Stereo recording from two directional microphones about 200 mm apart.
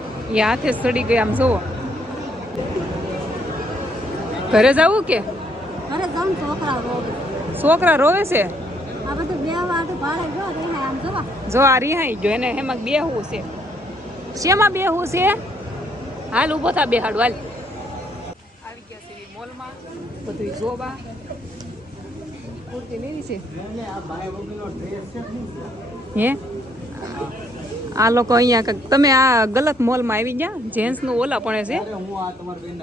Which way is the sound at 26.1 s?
10° right (ahead or behind).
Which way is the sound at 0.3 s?
5° right (ahead or behind).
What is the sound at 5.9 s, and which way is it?
Speech, 20° right (ahead or behind).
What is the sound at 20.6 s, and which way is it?
Speech, centre (ahead or behind).